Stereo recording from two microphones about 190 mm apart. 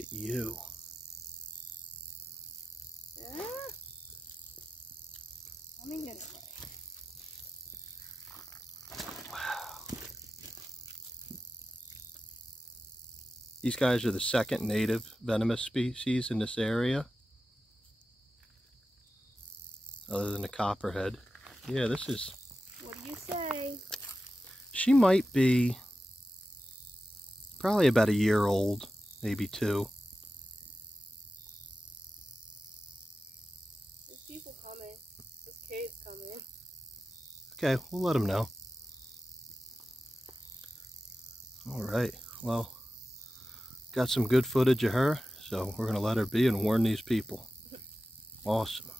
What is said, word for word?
at you. Yeah. Let me get it right. Wow. These guys are the second native venomous species in this area, other than the copperhead. Yeah, this is... What do you say? She might be probably about a year old, maybe two. There's people coming. This cave's coming. Okay, we'll let them know. Alright, well, got some good footage of her, so we're going to let her be and warn these people. Awesome.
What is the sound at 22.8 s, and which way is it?
Bicycle, 15° right (ahead or behind).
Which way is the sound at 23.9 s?
5° left (ahead or behind).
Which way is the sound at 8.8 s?
Centre (ahead or behind).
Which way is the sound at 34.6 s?
45° right (ahead or behind).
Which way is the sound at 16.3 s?
5° left (ahead or behind).